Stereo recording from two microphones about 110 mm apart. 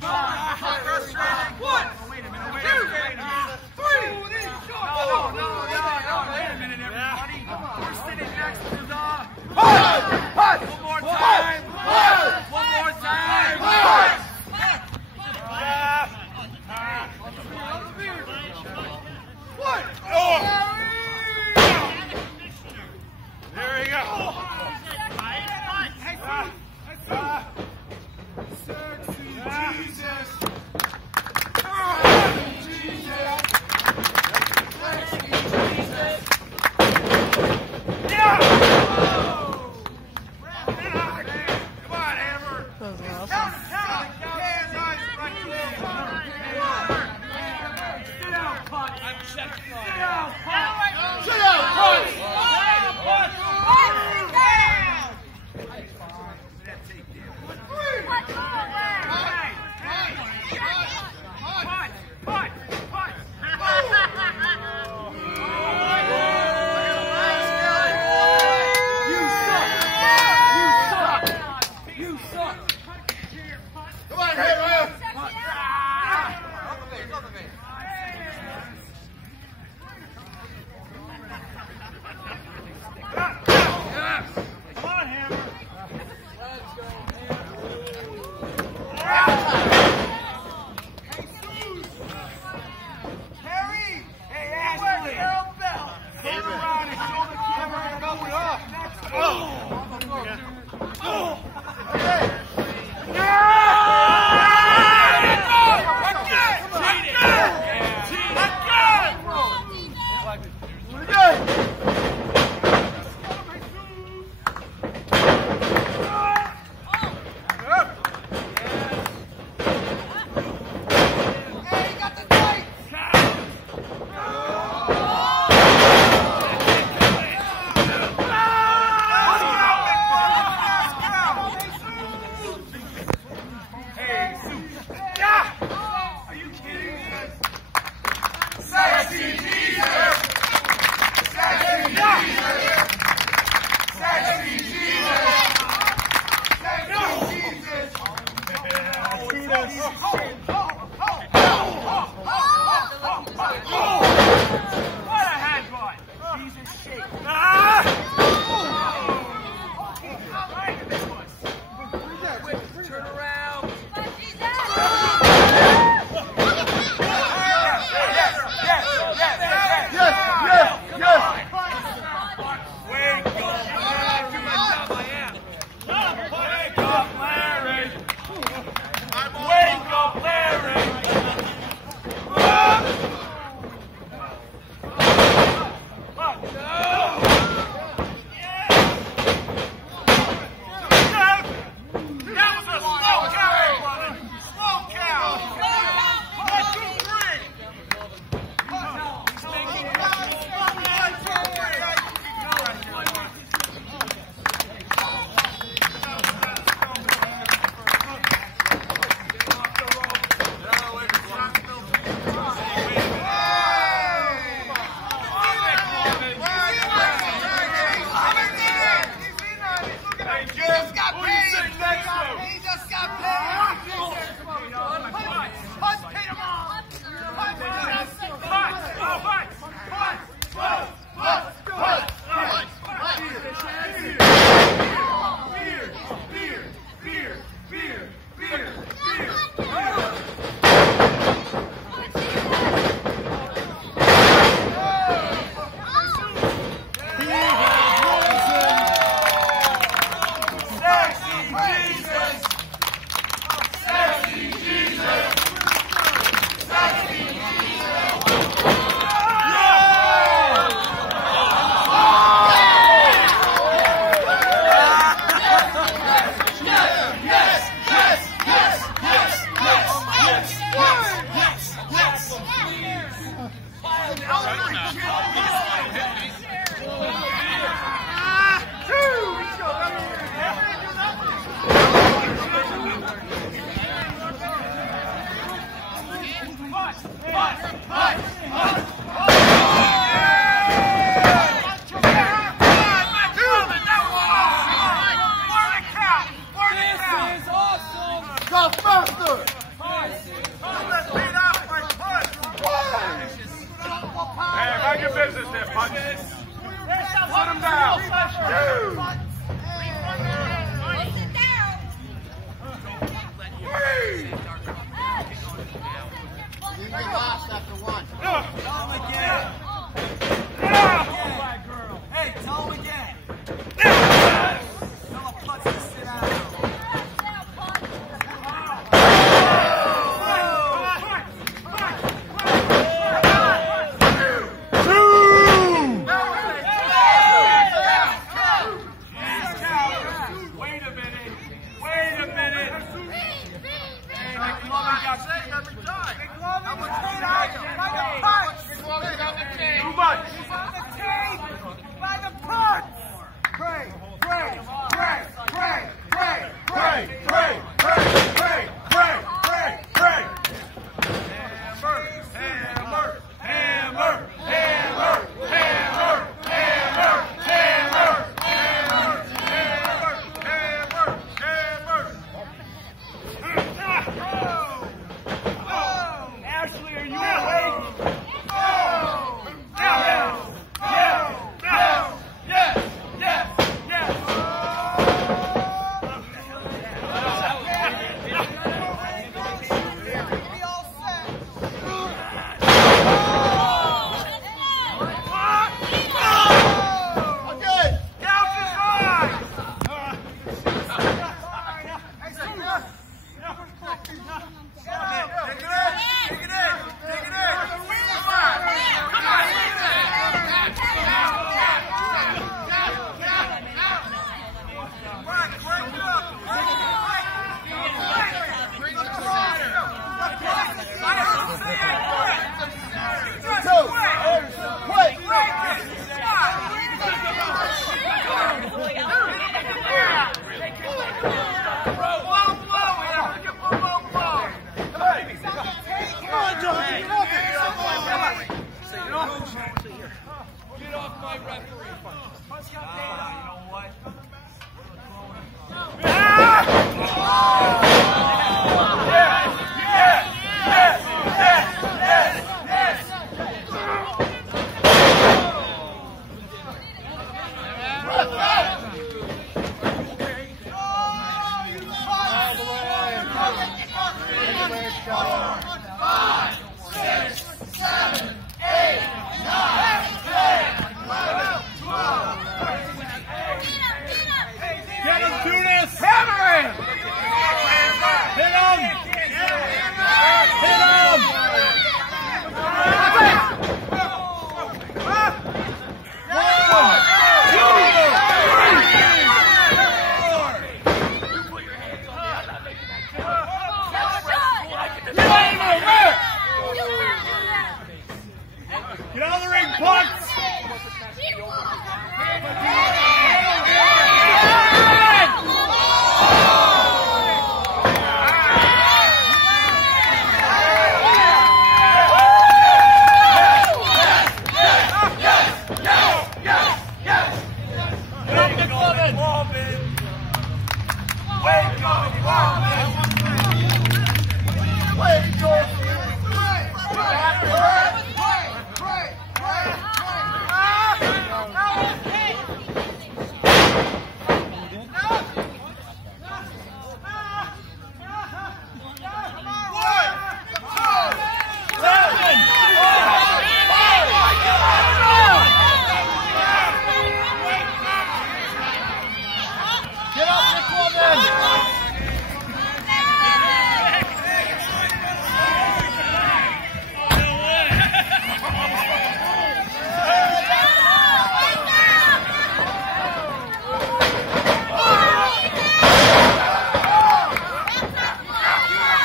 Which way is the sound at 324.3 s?
15° left (ahead or behind).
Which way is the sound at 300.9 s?
20° left (ahead or behind).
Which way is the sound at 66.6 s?
5° right (ahead or behind).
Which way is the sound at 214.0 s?
30° left (ahead or behind).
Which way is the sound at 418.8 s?
40° left (ahead or behind).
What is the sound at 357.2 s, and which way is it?
Battle cry, 20° left (ahead or behind).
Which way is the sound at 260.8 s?
70° left (ahead or behind).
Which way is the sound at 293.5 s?
15° left (ahead or behind).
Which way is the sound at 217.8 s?
30° left (ahead or behind).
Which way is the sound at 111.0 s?
10° left (ahead or behind).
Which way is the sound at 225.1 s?
25° left (ahead or behind).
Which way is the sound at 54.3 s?
90° right.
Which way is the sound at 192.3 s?
15° left (ahead or behind).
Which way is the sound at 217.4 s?
25° left (ahead or behind).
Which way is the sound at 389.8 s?
30° left (ahead or behind).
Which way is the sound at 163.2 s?
10° left (ahead or behind).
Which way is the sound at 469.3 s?
50° right (ahead or behind).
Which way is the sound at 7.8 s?
15° left (ahead or behind).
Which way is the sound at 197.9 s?
25° left (ahead or behind).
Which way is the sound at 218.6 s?
30° left (ahead or behind).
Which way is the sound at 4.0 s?
15° left (ahead or behind).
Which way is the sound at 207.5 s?
25° left (ahead or behind).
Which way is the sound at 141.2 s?
20° left (ahead or behind).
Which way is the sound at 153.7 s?
15° right (ahead or behind).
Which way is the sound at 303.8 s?
30° left (ahead or behind).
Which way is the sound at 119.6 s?
25° right (ahead or behind).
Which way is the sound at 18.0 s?
10° right (ahead or behind).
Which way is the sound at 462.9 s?
30° left (ahead or behind).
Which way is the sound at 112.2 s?
20° right (ahead or behind).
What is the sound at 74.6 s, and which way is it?
Chatter, 35° left (ahead or behind).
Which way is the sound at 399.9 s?
Centre (ahead or behind).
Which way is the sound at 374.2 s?
20° left (ahead or behind).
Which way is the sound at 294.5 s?
40° left (ahead or behind).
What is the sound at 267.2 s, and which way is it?
Battle cry, 70° left (ahead or behind).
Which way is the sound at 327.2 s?
30° left (ahead or behind).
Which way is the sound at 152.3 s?
40° left (ahead or behind).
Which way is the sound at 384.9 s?
10° right (ahead or behind).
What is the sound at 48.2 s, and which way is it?
Run, 20° left (ahead or behind).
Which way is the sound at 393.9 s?
55° left (ahead or behind).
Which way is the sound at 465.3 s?
40° right (ahead or behind).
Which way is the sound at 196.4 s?
25° left (ahead or behind).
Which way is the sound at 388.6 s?
15° left (ahead or behind).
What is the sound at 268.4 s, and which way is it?
Battle cry, 90° left.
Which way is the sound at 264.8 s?
35° right (ahead or behind).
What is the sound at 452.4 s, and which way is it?
Crowd, 25° left (ahead or behind).